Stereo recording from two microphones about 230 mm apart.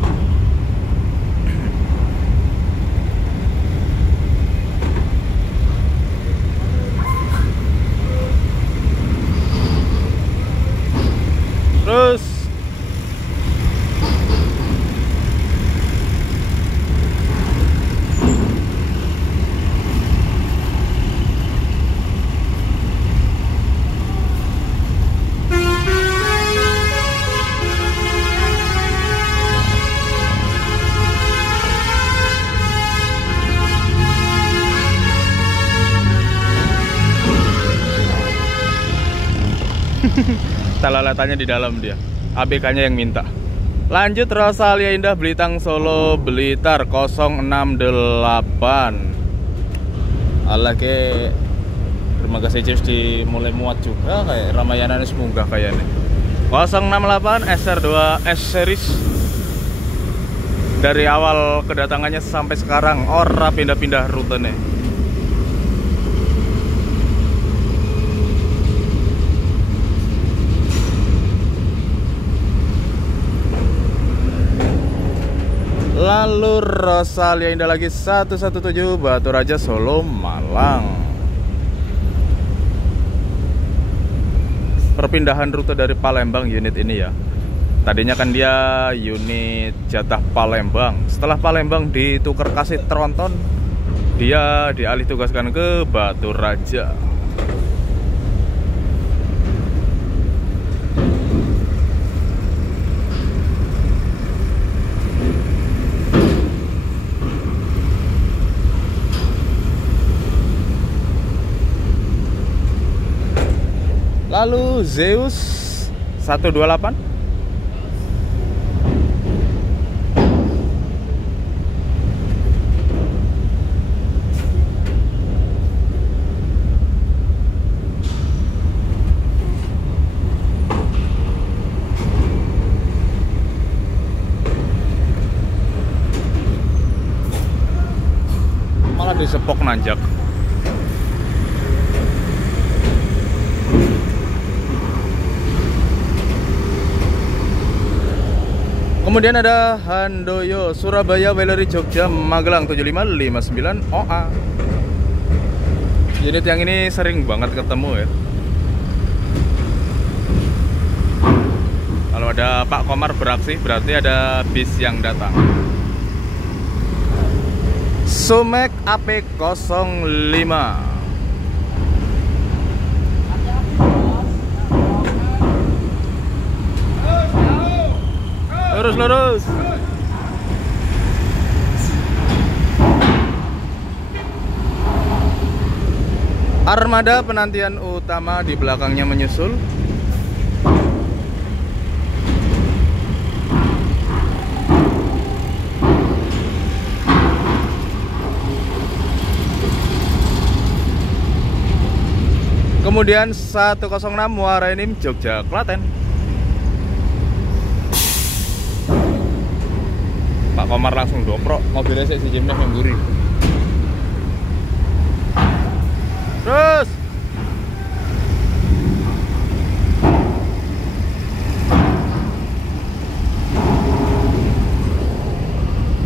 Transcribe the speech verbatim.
Terus talalatannya di dalam dia, A B K-nya yang minta. Lanjut Rosalia Indah Belitang Solo Blitar nol enam delapan. Alah ke Dermaga Sejus di mulai muat juga kayak Ramayana semunggah kayaknya. nol enam delapan S R dua S series. Dari awal kedatangannya sampai sekarang ora pindah-pindah rutenya. Lalu Rosalia Indah lagi satu satu tujuh Batu Raja Solo Malang. Perpindahan rute dari Palembang unit ini ya. Tadinya kan dia unit jatah Palembang. Setelah Palembang ditukar kasih Tronton, dia dialih tugaskan ke Batu Raja. Lalu Zeus satu dua delapan. Malah disepok nanjak. Kemudian ada Handoyo Surabaya Weleri Jogja Magelang tujuh lima lima sembilan O A. Unit yang ini sering banget ketemu ya. Kalau ada Pak Komar beraksi berarti ada bis yang datang. Sumek A P nol lima. Lurus lurus. Armada penantian utama di belakangnya menyusul. Kemudian satu nol enam Muara Enim Jogja Klaten. Pak Komar langsung doprok mobilnya si Jimnya yang gurih. Terus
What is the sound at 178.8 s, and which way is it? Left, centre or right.
Speech, centre.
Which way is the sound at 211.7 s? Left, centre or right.
Left.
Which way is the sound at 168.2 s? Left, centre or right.
Centre.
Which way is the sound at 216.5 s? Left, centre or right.
Centre.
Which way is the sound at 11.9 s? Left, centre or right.
Centre.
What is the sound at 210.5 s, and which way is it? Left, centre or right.
Speech, centre.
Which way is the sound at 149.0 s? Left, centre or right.
Centre.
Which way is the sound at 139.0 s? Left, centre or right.
Centre.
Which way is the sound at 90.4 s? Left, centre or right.
Centre.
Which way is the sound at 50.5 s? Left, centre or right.
Centre.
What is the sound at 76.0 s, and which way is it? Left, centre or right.
Speech, left.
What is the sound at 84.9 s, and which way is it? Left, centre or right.
Speech, centre.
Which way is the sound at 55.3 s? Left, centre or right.
Centre.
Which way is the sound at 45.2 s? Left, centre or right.
Centre.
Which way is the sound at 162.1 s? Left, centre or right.
Centre.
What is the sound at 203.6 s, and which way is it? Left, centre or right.
Speech, centre.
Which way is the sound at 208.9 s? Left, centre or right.
Centre.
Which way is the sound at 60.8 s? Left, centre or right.
Centre.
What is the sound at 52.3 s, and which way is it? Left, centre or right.
Speech, left.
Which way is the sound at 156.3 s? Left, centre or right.
Centre.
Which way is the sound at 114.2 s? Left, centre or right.
Centre.